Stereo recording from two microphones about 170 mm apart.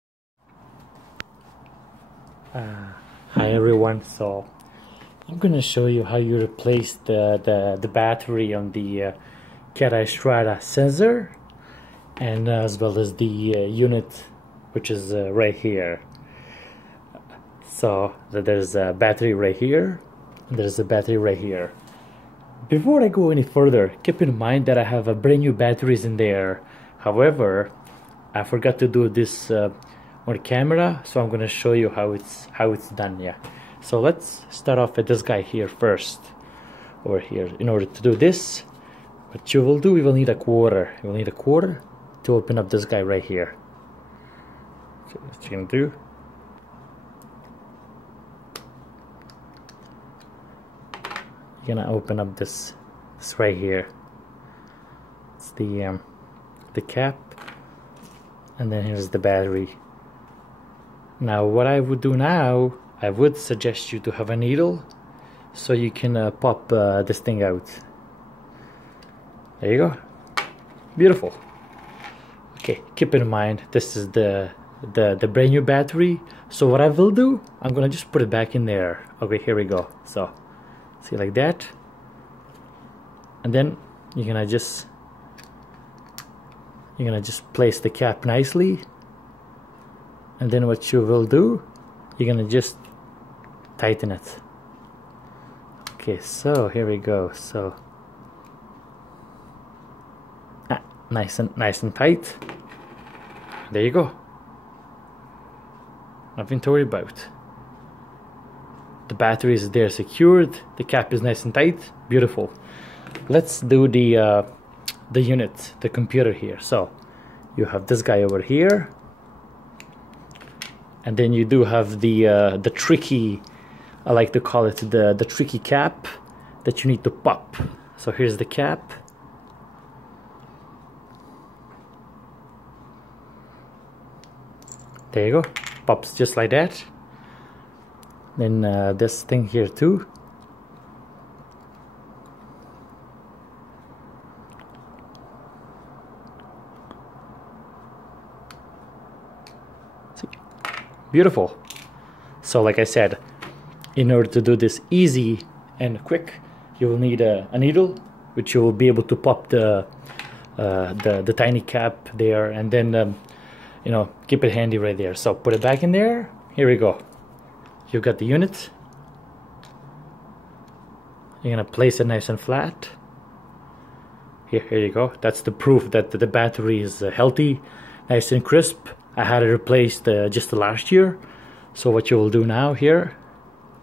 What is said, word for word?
Uh, hi everyone, so I'm gonna show you how you replace the, the, the battery on the uh, Cat-Eye Strata sensor, and uh, as well as the uh, unit, which is uh, right here. So there's a battery right here, and there's a battery right here. Before I go any further, keep in mind that I have a brand new batteries in there. However, I forgot to do this uh, on camera, so I'm gonna show you how it's how it's done. Yeah, so let's start off with this guy here first, over here. In order to do this, what you will do, you will need a quarter. You will need a quarter to open up this guy right here. So what you're gonna do, you're gonna open up this this right here. It's the um, the cap, and then here's the battery. Now what I would do now, I would suggest you to have a needle so you can uh, pop uh, this thing out. There you go. Beautiful. Okay, keep in mind this is the the the brand new battery. So what I will do, I'm gonna just put it back in there. Okay, here we go. So see, like that, and then you're gonna just you're gonna just place the cap nicely. And then what you will do, you're gonna just tighten it. Okay, so here we go. So ah, nice and nice and tight. There you go. Nothing to worry about. The battery is there secured. The cap is nice and tight. Beautiful. Let's do the uh, the unit, the computer here. So you have this guy over here. And then you do have the uh, the tricky, I like to call it the the tricky cap that you need to pop. So here's the cap. There you go, pops just like that. Then uh, this thing here too. Beautiful. So like I said, in order to do this easy and quick, you will need a, a needle, which you will be able to pop the uh, the, the tiny cap there, and then um, you know, keep it handy right there. So put it back in there. Here we go. You've got the unit. You're gonna place it nice and flat. Here, here you go. That's the proof that the battery is uh, healthy, nice and crisp. I had it replaced uh, just last year. So what you will do now here,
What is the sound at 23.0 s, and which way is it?
Speech, 20° left (ahead or behind).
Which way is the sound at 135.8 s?
10° left (ahead or behind).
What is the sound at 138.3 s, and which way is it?
Speech, 20° left (ahead or behind).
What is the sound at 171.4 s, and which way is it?
Speech, 5° left (ahead or behind).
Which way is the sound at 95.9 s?
15° left (ahead or behind).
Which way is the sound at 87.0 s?
15° left (ahead or behind).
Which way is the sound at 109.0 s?
5° left (ahead or behind).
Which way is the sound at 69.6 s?
10° left (ahead or behind).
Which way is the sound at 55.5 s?
15° left (ahead or behind).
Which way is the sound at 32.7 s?
20° left (ahead or behind).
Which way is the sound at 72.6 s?
5° left (ahead or behind).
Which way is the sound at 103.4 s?
5° left (ahead or behind).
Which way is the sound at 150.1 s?
5° left (ahead or behind).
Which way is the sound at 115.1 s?
Centre (ahead or behind).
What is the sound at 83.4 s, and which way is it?
Speech, 10° left (ahead or behind).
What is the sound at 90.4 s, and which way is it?
Speech, 20° left (ahead or behind).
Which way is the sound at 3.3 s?
30° right (ahead or behind).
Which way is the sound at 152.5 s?
5° right (ahead or behind).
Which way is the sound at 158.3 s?
10° left (ahead or behind).